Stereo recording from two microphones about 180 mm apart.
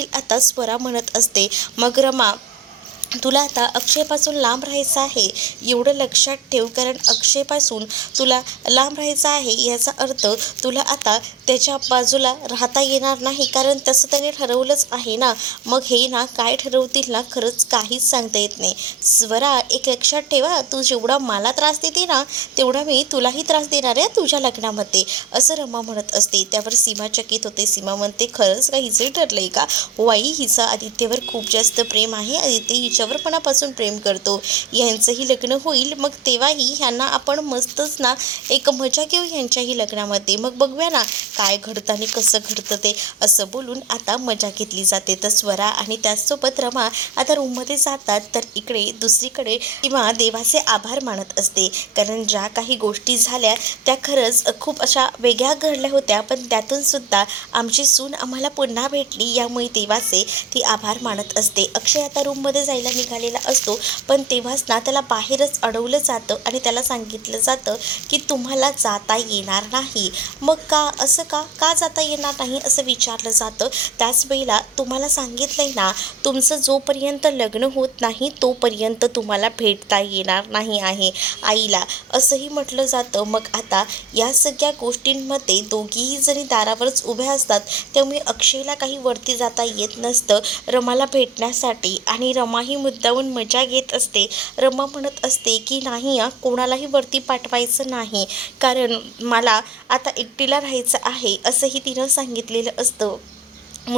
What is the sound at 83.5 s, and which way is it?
A woman's voice, 10° right (ahead or behind).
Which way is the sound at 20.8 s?
15° right (ahead or behind).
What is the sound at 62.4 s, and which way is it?
A woman's voice, 5° right (ahead or behind).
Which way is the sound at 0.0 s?
20° right (ahead or behind).